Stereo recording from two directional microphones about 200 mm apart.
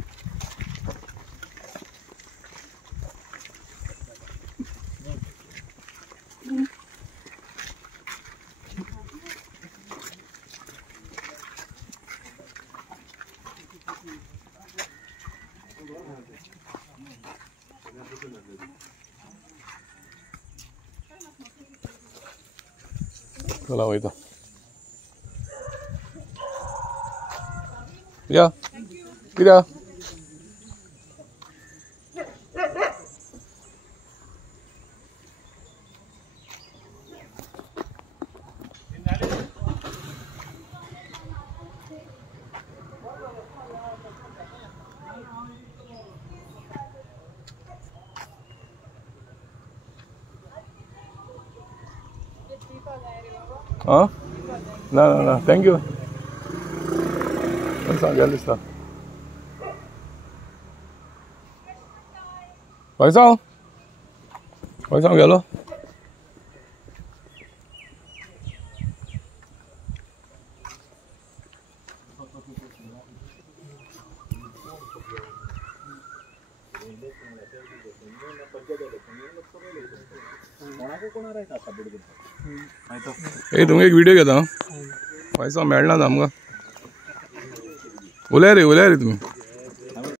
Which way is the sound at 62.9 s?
25° left (ahead or behind).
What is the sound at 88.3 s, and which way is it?
Speech, centre (ahead or behind).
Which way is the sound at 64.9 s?
30° left (ahead or behind).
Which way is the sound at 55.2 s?
10° left (ahead or behind).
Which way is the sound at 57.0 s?
Centre (ahead or behind).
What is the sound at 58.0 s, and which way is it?
A man's voice, 15° left (ahead or behind).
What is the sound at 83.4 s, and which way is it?
Speech, centre (ahead or behind).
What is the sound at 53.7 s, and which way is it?
Speech, 5° left (ahead or behind).